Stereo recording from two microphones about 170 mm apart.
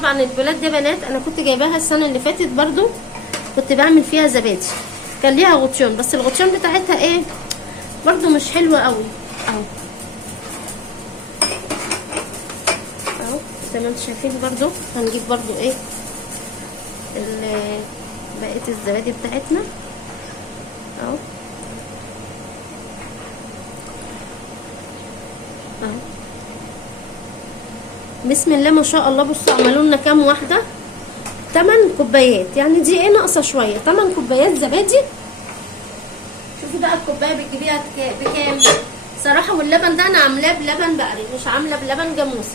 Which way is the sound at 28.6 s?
50° left (ahead or behind).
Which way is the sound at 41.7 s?
5° right (ahead or behind).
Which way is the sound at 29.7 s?
40° left (ahead or behind).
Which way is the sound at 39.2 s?
75° right (ahead or behind).